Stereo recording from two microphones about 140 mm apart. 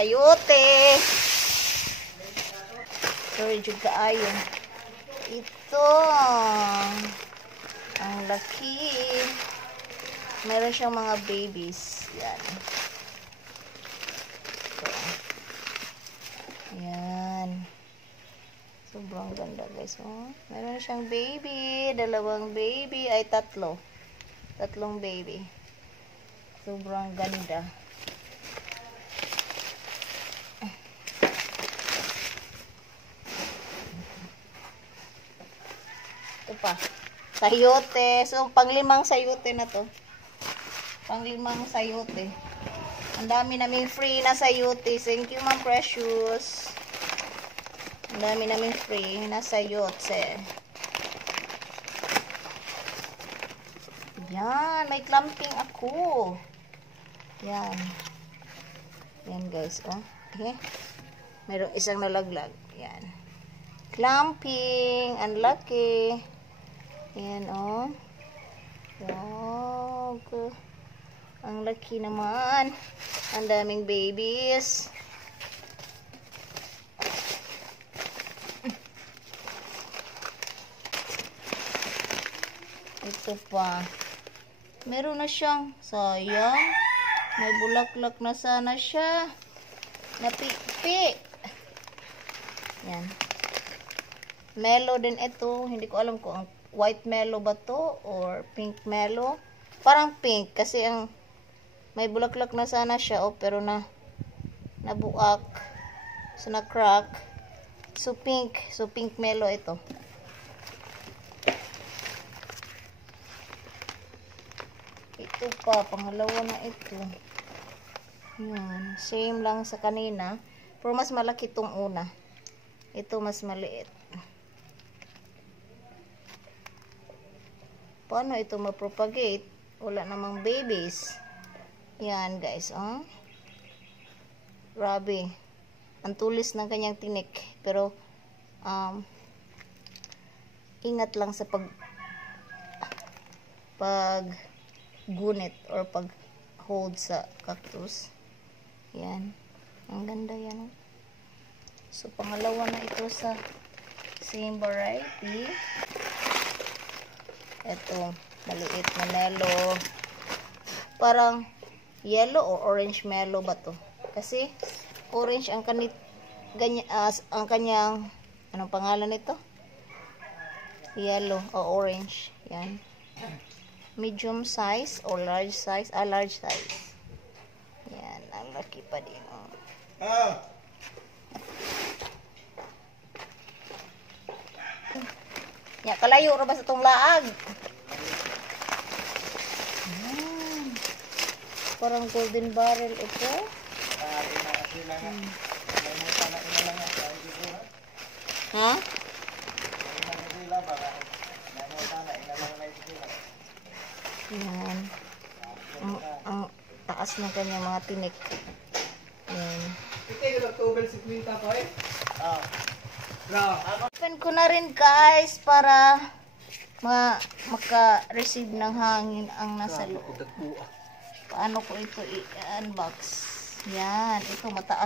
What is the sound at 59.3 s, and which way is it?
Speech, 25° left (ahead or behind).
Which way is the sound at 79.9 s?
20° right (ahead or behind).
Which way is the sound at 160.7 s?
25° left (ahead or behind).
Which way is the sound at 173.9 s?
25° left (ahead or behind).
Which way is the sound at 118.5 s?
25° left (ahead or behind).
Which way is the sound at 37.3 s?
30° left (ahead or behind).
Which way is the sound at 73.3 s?
25° left (ahead or behind).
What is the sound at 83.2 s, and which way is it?
Speech, 25° left (ahead or behind).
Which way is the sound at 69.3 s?
25° left (ahead or behind).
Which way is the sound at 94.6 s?
30° left (ahead or behind).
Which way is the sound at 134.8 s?
20° left (ahead or behind).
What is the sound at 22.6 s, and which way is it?
A woman's voice, 20° left (ahead or behind).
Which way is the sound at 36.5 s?
30° left (ahead or behind).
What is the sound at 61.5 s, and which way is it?
Speech, 25° left (ahead or behind).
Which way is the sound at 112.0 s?
35° right (ahead or behind).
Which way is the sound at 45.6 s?
20° left (ahead or behind).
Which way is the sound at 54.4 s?
25° left (ahead or behind).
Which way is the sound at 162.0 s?
25° left (ahead or behind).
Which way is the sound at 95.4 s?
15° left (ahead or behind).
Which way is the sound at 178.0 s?
25° left (ahead or behind).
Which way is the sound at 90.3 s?
5° left (ahead or behind).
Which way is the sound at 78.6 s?
5° left (ahead or behind).